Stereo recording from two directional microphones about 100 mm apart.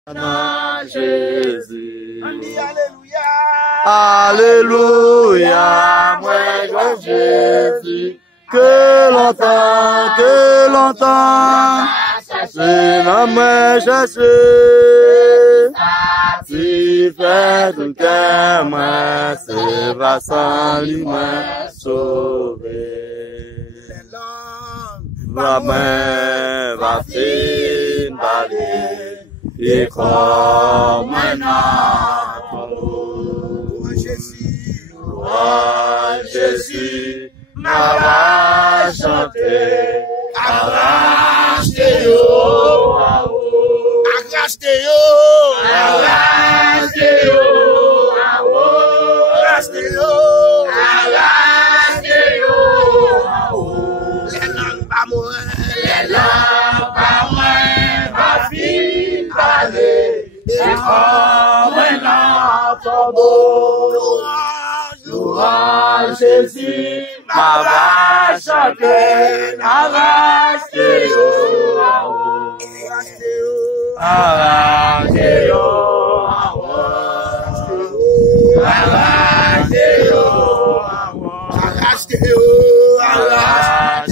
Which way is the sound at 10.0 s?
50° right (ahead or behind).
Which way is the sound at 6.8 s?
55° right (ahead or behind).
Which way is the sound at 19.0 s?
30° right (ahead or behind).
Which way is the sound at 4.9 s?
40° right (ahead or behind).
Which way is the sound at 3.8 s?
40° right (ahead or behind).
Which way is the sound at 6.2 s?
15° right (ahead or behind).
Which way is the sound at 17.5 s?
45° right (ahead or behind).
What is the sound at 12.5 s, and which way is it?
Male singing, 45° right (ahead or behind).